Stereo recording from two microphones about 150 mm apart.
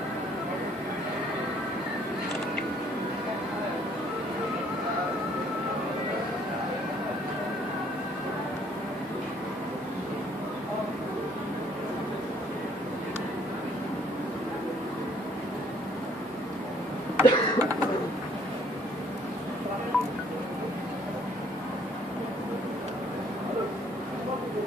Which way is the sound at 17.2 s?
20° right (ahead or behind).